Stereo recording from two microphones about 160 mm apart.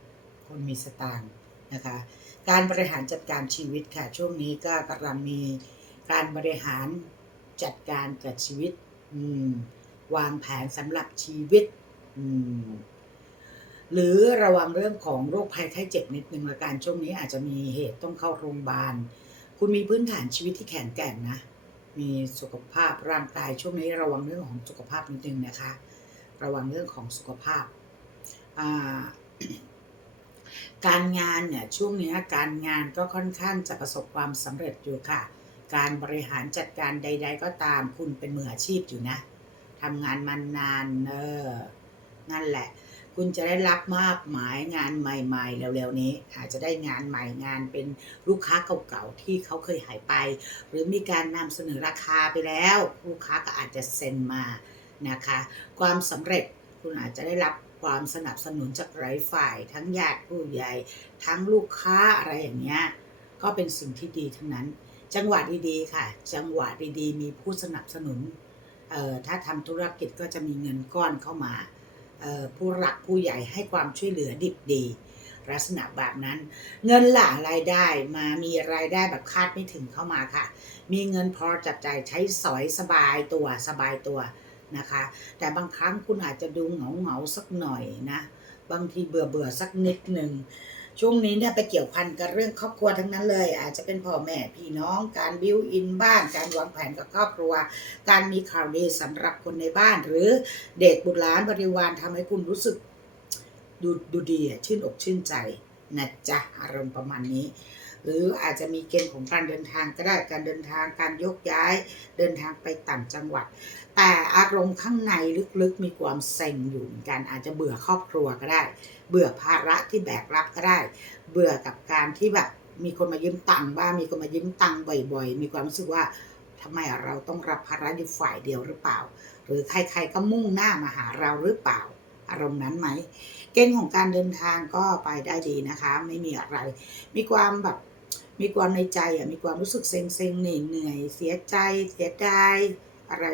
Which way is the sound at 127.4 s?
45° right (ahead or behind).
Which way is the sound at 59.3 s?
45° right (ahead or behind).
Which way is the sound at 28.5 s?
40° right (ahead or behind).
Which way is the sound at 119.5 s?
45° right (ahead or behind).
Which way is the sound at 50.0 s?
45° right (ahead or behind).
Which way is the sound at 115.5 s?
50° right (ahead or behind).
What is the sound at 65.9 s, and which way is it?
A woman's voice, 45° right (ahead or behind).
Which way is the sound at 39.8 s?
40° right (ahead or behind).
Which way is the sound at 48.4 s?
40° right (ahead or behind).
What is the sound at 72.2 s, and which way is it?
A woman's voice, 45° right (ahead or behind).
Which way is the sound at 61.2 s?
45° right (ahead or behind).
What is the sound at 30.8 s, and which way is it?
Speech, 40° right (ahead or behind).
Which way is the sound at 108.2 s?
40° right (ahead or behind).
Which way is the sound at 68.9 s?
45° right (ahead or behind).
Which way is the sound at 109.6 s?
45° right (ahead or behind).